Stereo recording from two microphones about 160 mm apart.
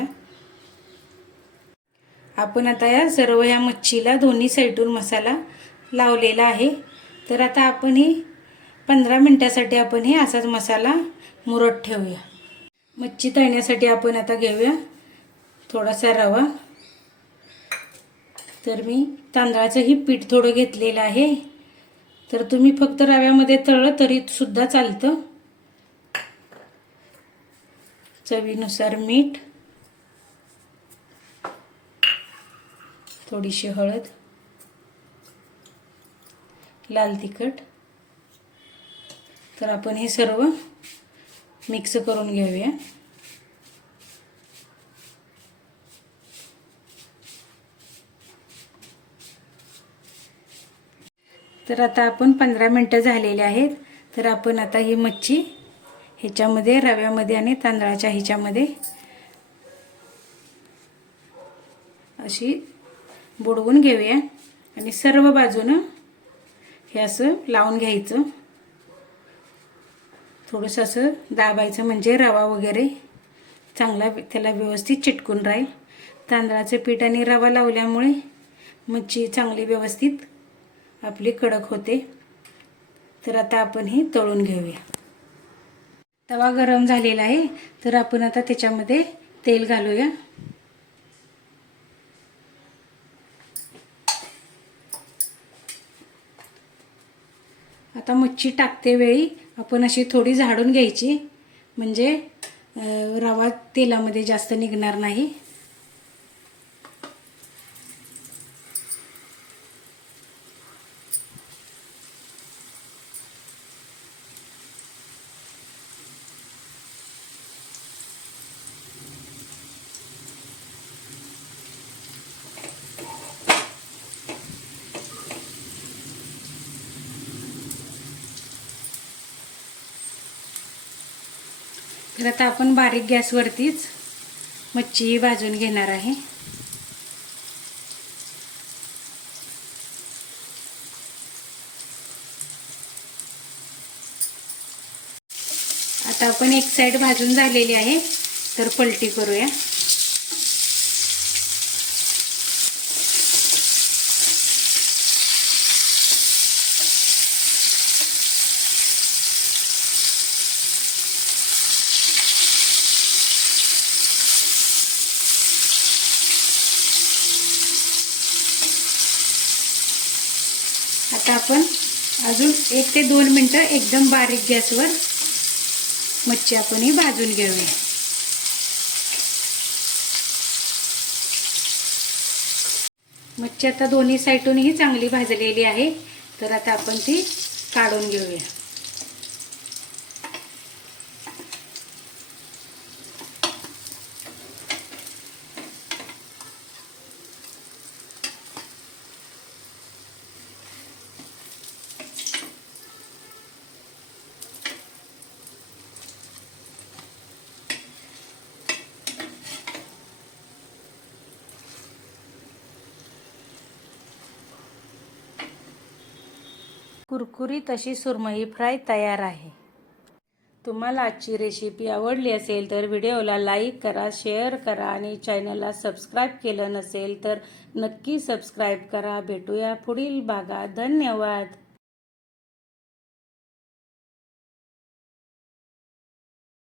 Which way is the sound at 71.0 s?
85° left.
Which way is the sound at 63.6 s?
90° left.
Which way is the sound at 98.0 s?
65° left (ahead or behind).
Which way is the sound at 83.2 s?
70° left (ahead or behind).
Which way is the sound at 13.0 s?
60° left (ahead or behind).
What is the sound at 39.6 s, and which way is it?
Speech, 55° left (ahead or behind).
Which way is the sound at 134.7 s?
65° left (ahead or behind).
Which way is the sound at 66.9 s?
90° left.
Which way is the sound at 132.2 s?
65° left (ahead or behind).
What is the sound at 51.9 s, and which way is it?
A woman's voice, 90° left.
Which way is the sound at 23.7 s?
60° left (ahead or behind).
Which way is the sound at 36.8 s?
60° left (ahead or behind).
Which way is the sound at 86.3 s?
70° left (ahead or behind).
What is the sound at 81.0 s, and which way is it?
A woman's voice, 75° left (ahead or behind).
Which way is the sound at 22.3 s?
60° left (ahead or behind).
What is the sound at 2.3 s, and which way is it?
A woman's voice, 60° left (ahead or behind).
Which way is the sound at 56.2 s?
90° left.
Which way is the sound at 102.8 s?
40° left (ahead or behind).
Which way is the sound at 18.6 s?
65° left (ahead or behind).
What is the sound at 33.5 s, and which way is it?
Speech, 60° left (ahead or behind).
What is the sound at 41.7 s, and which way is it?
Speech, 60° left (ahead or behind).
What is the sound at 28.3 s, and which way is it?
Speech, 60° left (ahead or behind).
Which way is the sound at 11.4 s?
40° left (ahead or behind).